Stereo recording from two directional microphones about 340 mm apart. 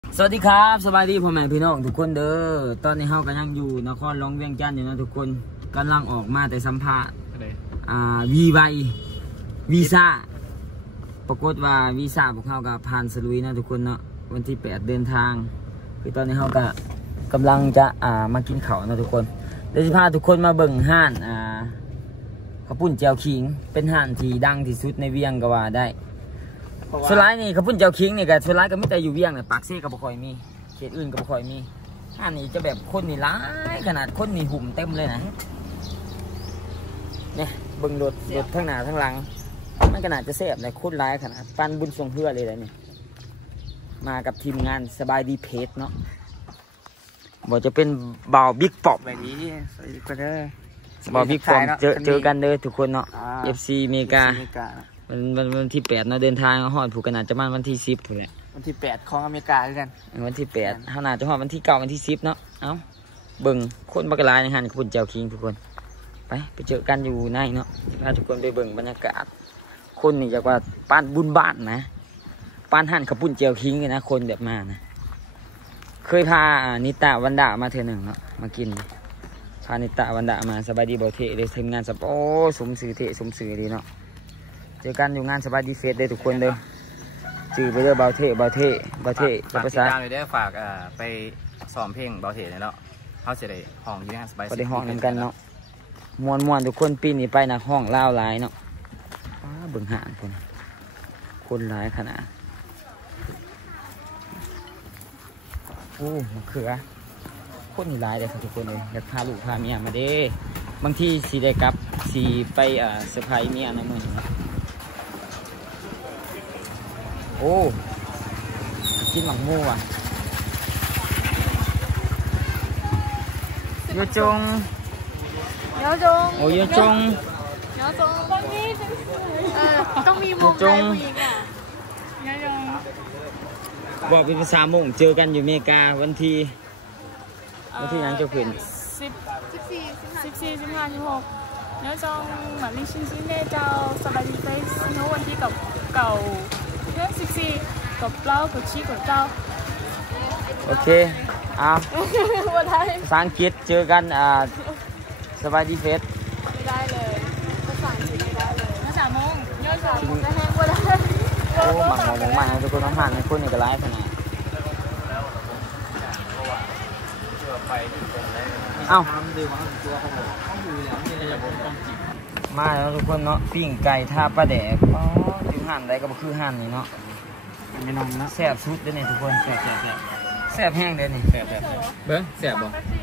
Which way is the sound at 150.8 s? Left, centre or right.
Centre.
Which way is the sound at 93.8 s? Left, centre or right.
Centre.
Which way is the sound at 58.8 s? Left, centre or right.
Centre.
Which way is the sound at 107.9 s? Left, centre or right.
Centre.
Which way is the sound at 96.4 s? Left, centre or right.
Centre.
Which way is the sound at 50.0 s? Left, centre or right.
Centre.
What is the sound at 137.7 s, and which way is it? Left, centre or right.
Speech, centre.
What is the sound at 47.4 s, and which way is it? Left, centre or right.
Speech, centre.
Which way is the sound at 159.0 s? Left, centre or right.
Right.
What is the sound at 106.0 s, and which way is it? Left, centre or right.
Speech, centre.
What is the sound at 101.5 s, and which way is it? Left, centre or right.
Speech, centre.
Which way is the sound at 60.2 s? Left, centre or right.
Centre.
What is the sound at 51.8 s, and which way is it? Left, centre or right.
Speech, centre.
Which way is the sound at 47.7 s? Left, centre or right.
Centre.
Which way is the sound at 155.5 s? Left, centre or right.
Centre.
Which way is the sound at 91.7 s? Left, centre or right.
Centre.